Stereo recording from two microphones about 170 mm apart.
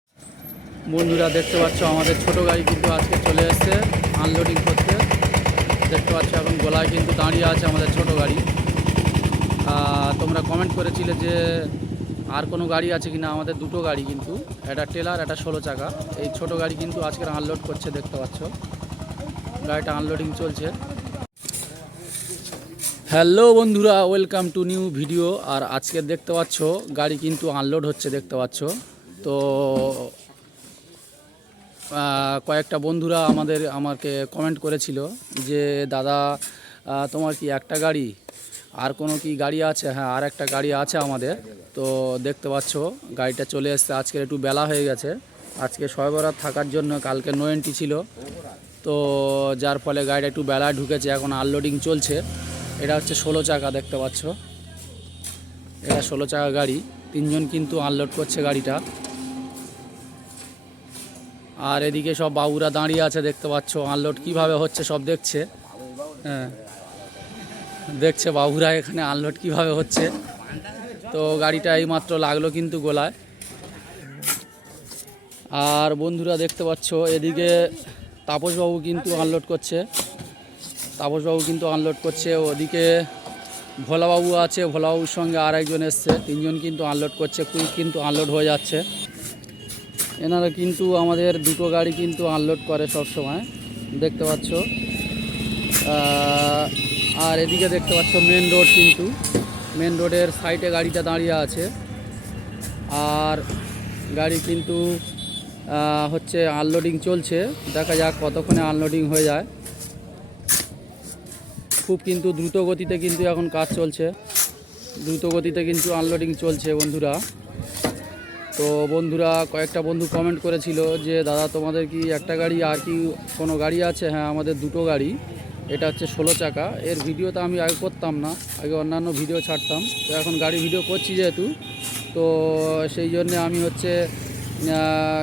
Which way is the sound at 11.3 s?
Centre (ahead or behind).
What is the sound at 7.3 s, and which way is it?
Gunshot, 55° right (ahead or behind).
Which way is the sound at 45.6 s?
Centre (ahead or behind).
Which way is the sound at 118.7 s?
Centre (ahead or behind).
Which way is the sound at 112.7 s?
5° left (ahead or behind).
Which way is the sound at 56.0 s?
10° left (ahead or behind).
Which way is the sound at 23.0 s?
5° left (ahead or behind).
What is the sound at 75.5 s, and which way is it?
A man's voice, 5° left (ahead or behind).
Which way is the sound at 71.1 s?
5° left (ahead or behind).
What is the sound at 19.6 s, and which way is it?
Speech, 5° left (ahead or behind).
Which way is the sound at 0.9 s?
50° right (ahead or behind).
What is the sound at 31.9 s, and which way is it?
Speech, centre (ahead or behind).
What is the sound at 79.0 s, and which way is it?
A man's voice, 5° right (ahead or behind).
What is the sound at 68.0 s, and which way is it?
A man's voice, 5° left (ahead or behind).